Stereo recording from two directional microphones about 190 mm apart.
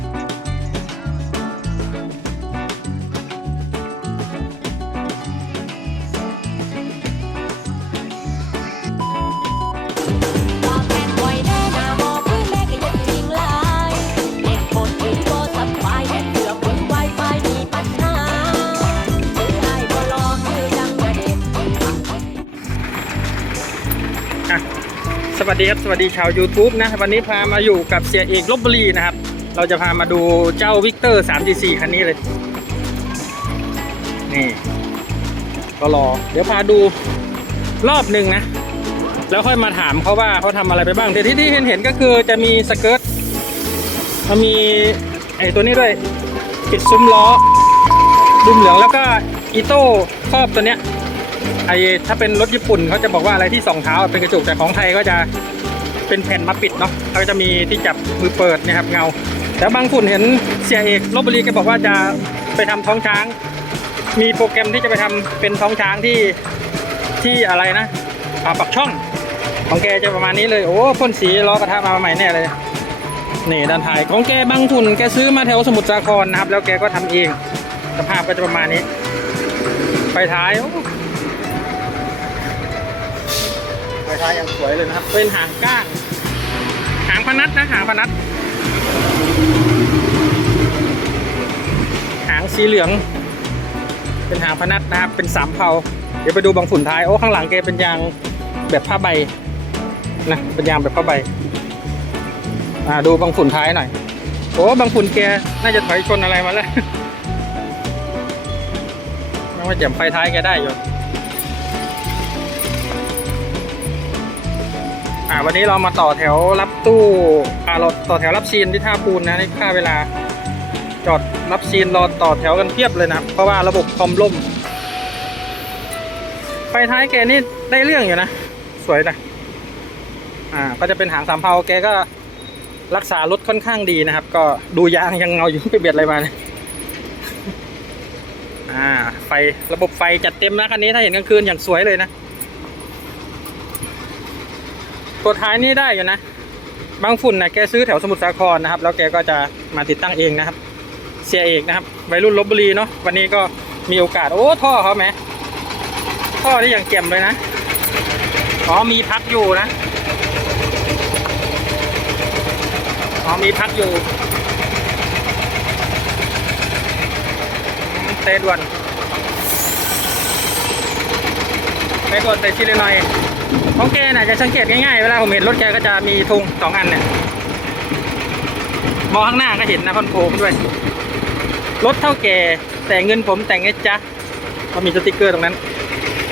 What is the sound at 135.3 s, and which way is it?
Speech, centre (ahead or behind).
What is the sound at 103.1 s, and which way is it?
Speech, 20° left (ahead or behind).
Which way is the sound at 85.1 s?
25° right (ahead or behind).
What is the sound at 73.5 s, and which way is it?
Speech, 20° left (ahead or behind).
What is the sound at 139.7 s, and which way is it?
Speech, 5° right (ahead or behind).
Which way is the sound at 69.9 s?
15° left (ahead or behind).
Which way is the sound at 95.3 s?
15° left (ahead or behind).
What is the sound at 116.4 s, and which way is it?
Speech, 5° left (ahead or behind).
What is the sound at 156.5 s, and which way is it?
Speech, 15° right (ahead or behind).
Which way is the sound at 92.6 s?
25° left (ahead or behind).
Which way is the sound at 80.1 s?
10° left (ahead or behind).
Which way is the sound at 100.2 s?
10° left (ahead or behind).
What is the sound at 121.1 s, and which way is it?
Speech, 5° left (ahead or behind).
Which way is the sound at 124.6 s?
Centre (ahead or behind).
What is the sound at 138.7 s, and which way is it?
Speech, 20° right (ahead or behind).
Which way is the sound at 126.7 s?
15° right (ahead or behind).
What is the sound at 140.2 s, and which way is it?
Speech, 35° right (ahead or behind).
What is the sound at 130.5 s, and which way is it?
Speech, 15° right (ahead or behind).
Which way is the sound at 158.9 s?
15° right (ahead or behind).